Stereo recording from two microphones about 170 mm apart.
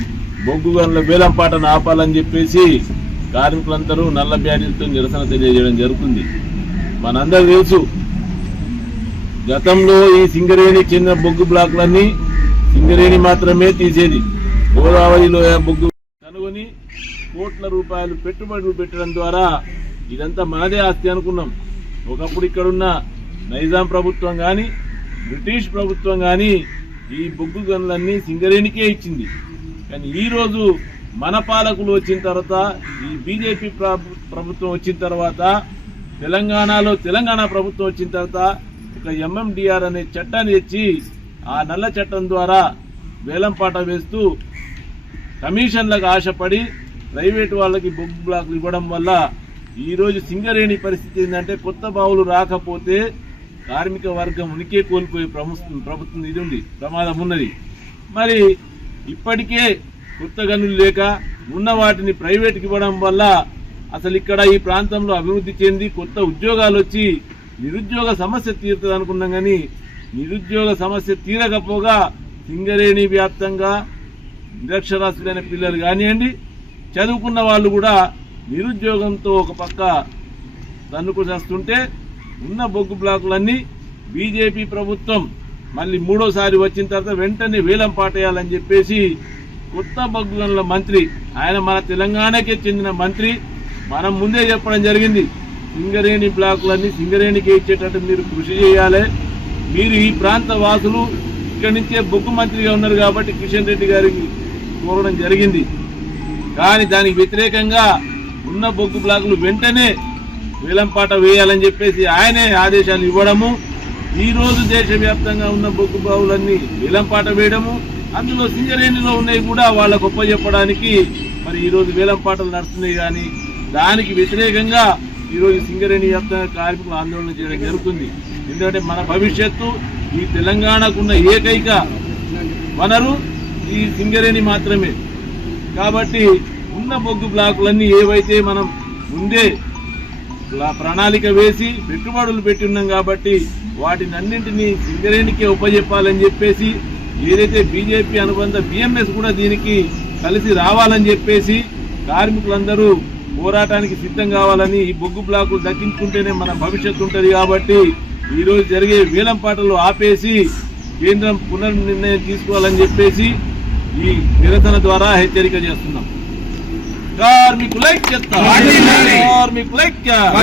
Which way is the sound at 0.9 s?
5° right (ahead or behind).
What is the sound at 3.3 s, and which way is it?
Speech, 5° right (ahead or behind).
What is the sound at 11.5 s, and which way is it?
A man's voice, 15° right (ahead or behind).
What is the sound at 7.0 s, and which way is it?
Speech, 5° right (ahead or behind).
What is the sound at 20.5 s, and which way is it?
Speech, 35° right (ahead or behind).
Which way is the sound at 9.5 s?
5° right (ahead or behind).